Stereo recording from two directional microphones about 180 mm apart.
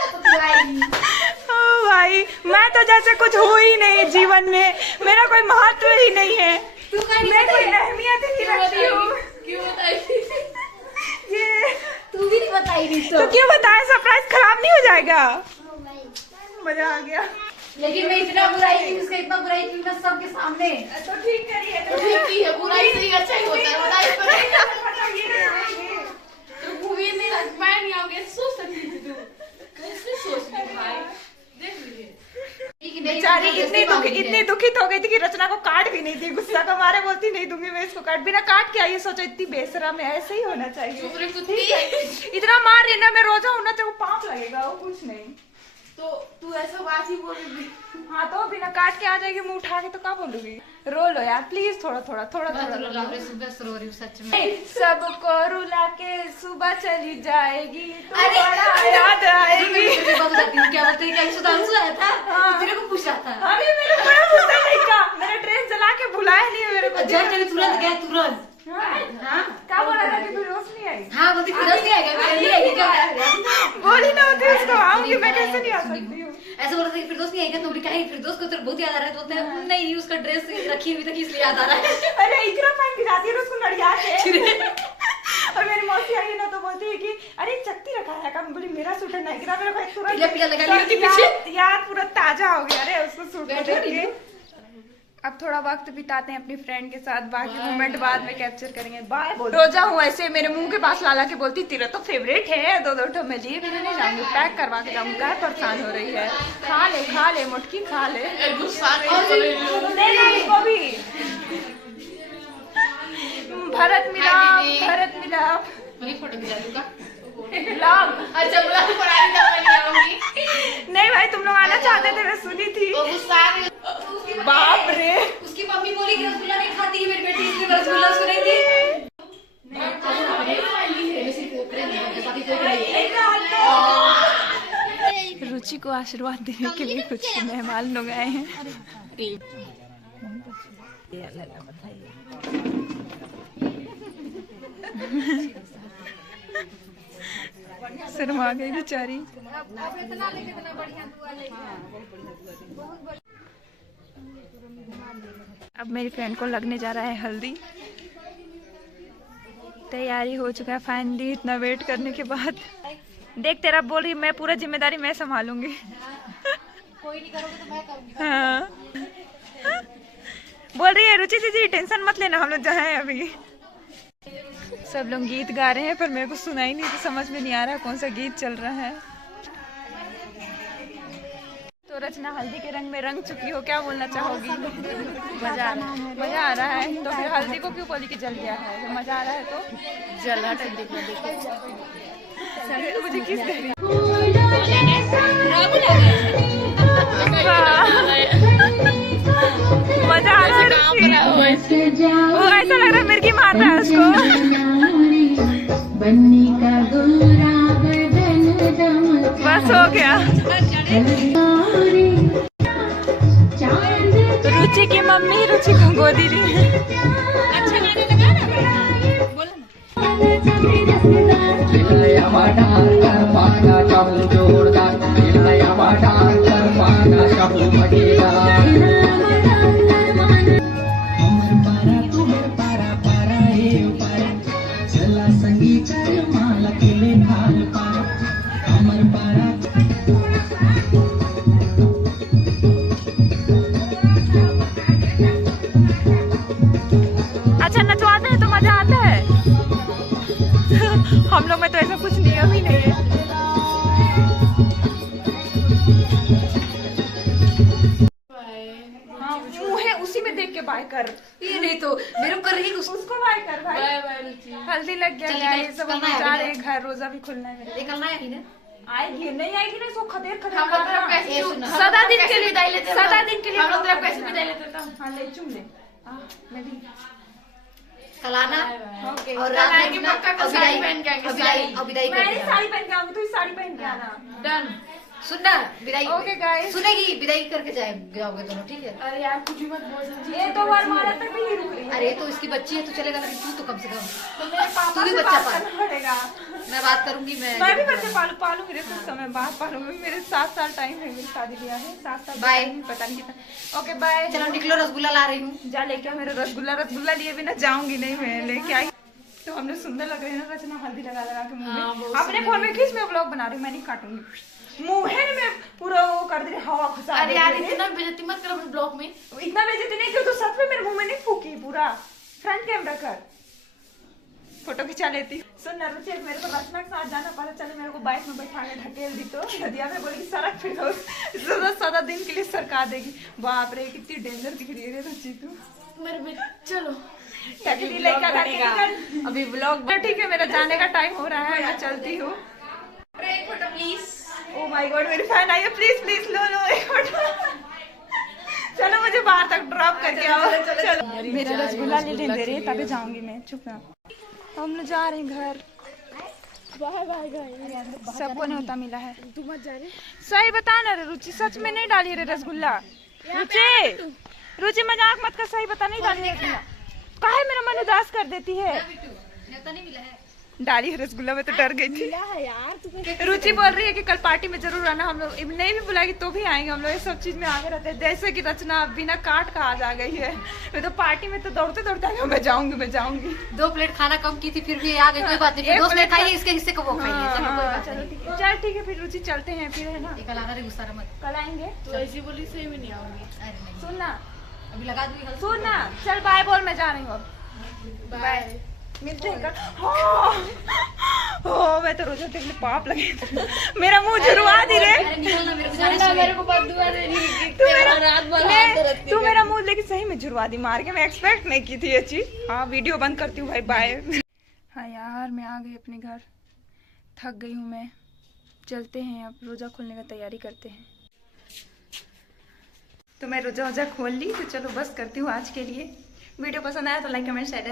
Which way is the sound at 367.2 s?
Centre (ahead or behind).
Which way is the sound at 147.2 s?
Centre (ahead or behind).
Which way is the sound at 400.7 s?
15° right (ahead or behind).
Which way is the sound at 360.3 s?
5° left (ahead or behind).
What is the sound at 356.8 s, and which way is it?
A woman's voice, 35° left (ahead or behind).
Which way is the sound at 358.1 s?
Centre (ahead or behind).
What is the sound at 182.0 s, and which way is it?
A woman's voice, centre (ahead or behind).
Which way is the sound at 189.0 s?
15° left (ahead or behind).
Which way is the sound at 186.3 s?
Centre (ahead or behind).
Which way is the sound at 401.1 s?
Centre (ahead or behind).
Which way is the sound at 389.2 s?
5° left (ahead or behind).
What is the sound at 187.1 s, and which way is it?
A woman's voice, 10° left (ahead or behind).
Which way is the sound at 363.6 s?
Centre (ahead or behind).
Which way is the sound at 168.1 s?
5° right (ahead or behind).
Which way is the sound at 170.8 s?
10° right (ahead or behind).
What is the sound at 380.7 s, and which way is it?
A woman's voice, centre (ahead or behind).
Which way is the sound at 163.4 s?
10° right (ahead or behind).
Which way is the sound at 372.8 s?
10° left (ahead or behind).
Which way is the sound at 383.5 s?
15° right (ahead or behind).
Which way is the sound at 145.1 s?
Centre (ahead or behind).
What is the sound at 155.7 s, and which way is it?
Speech, centre (ahead or behind).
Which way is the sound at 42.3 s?
Centre (ahead or behind).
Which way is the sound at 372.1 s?
35° left (ahead or behind).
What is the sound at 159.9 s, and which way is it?
Speech, 10° left (ahead or behind).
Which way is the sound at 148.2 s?
5° left (ahead or behind).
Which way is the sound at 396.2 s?
Centre (ahead or behind).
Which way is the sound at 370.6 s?
Centre (ahead or behind).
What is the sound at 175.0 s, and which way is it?
A woman's voice, centre (ahead or behind).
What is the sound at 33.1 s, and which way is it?
A woman's voice, 10° left (ahead or behind).